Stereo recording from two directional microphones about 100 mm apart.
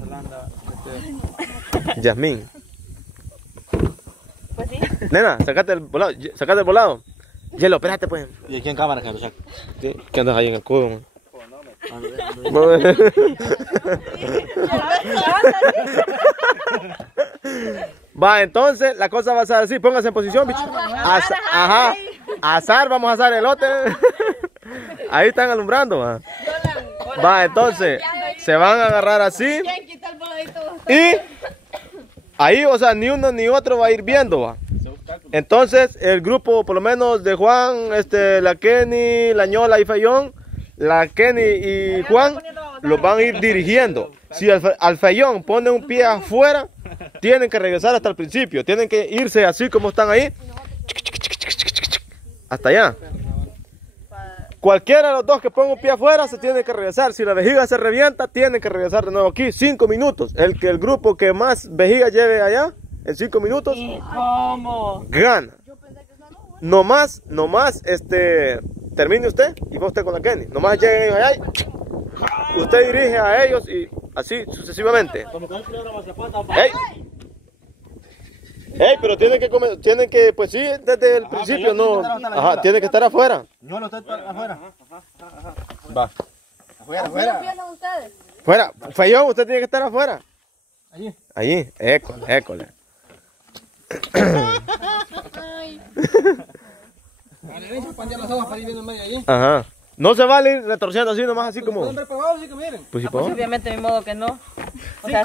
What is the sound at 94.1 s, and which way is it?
Speech, 10° left (ahead or behind).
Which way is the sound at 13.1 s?
40° right (ahead or behind).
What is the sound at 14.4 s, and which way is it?
A man's voice, 30° right (ahead or behind).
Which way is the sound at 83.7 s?
30° left (ahead or behind).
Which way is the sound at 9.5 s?
60° right (ahead or behind).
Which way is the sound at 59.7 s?
35° right (ahead or behind).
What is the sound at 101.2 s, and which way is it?
Speech, 25° left (ahead or behind).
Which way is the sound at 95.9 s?
40° left (ahead or behind).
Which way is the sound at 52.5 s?
10° right (ahead or behind).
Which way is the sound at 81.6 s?
55° right (ahead or behind).